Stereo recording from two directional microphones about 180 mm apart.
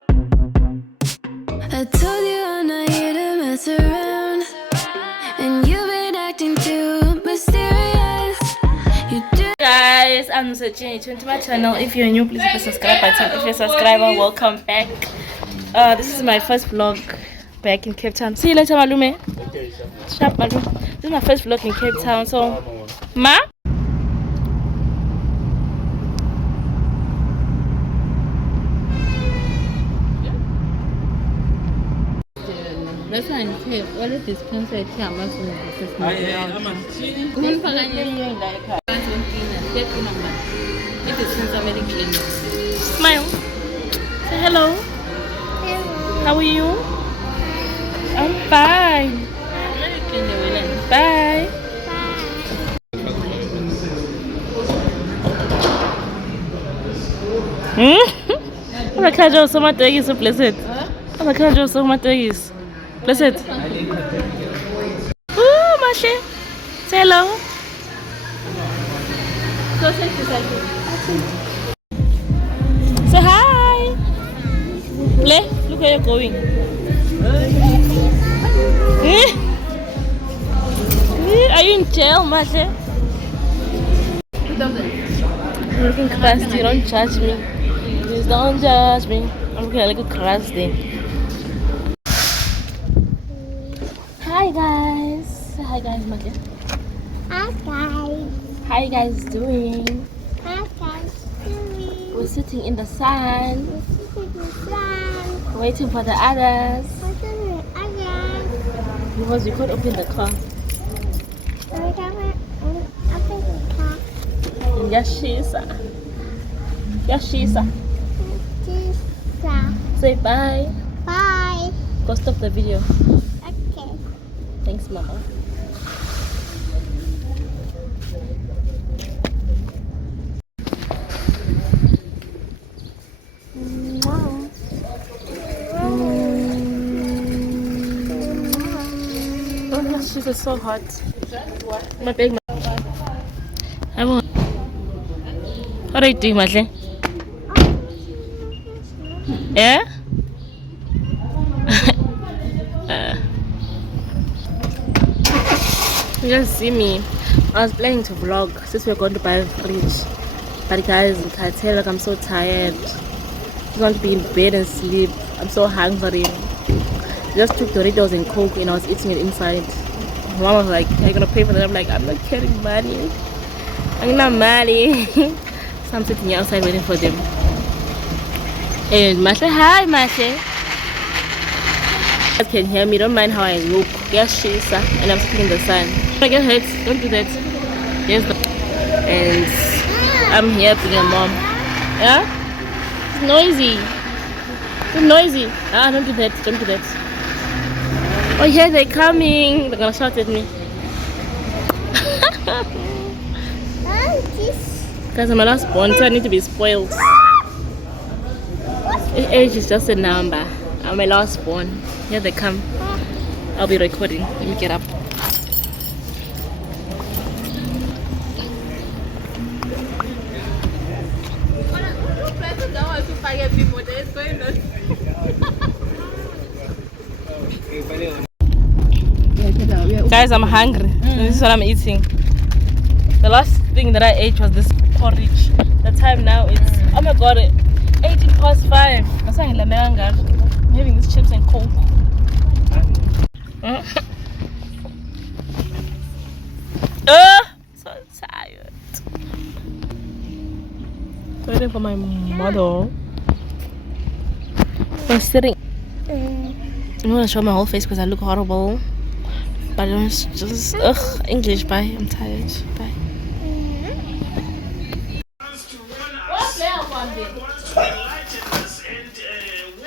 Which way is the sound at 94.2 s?
20° right (ahead or behind).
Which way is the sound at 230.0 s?
Centre (ahead or behind).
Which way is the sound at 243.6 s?
5° left (ahead or behind).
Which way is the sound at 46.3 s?
10° left (ahead or behind).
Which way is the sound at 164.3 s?
15° right (ahead or behind).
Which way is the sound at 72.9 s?
30° left (ahead or behind).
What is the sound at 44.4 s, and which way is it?
Speech, 10° left (ahead or behind).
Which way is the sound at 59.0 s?
10° right (ahead or behind).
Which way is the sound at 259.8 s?
Centre (ahead or behind).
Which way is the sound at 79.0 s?
40° left (ahead or behind).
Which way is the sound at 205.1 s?
20° right (ahead or behind).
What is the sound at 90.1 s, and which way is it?
Speech, 5° right (ahead or behind).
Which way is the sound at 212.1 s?
10° right (ahead or behind).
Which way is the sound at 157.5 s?
15° right (ahead or behind).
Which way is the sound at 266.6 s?
10° right (ahead or behind).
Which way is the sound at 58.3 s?
5° right (ahead or behind).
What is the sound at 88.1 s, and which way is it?
Speech, 15° right (ahead or behind).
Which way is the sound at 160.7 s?
15° right (ahead or behind).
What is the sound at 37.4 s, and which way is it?
Speech, 75° right (ahead or behind).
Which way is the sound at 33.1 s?
60° right (ahead or behind).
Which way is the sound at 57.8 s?
5° right (ahead or behind).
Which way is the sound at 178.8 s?
5° right (ahead or behind).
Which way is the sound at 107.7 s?
Centre (ahead or behind).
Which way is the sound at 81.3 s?
45° left (ahead or behind).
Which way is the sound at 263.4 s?
50° right (ahead or behind).